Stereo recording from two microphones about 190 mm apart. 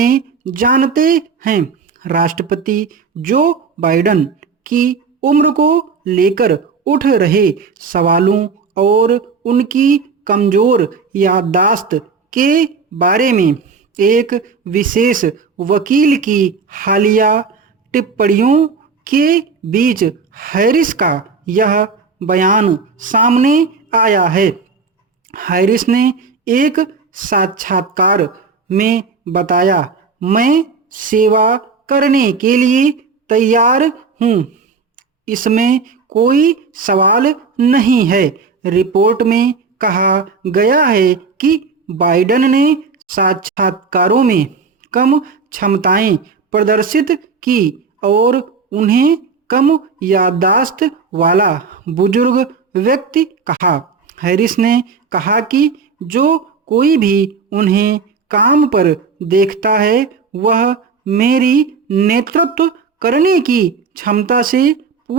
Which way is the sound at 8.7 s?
65° right (ahead or behind).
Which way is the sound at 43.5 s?
50° right (ahead or behind).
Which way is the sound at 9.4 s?
40° right (ahead or behind).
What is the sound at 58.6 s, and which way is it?
Speech, 55° right (ahead or behind).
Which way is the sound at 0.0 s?
45° right (ahead or behind).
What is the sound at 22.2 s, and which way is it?
Speech, 45° right (ahead or behind).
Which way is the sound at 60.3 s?
55° right (ahead or behind).